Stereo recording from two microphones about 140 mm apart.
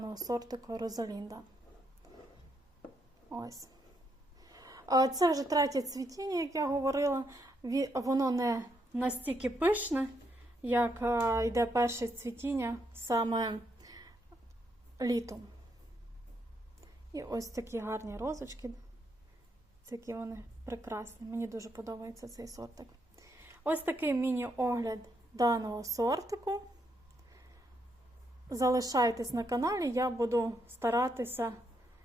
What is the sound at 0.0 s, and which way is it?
A woman's voice, 30° right (ahead or behind).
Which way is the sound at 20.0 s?
20° right (ahead or behind).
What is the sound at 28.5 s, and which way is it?
A woman's voice, 25° right (ahead or behind).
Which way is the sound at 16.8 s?
25° right (ahead or behind).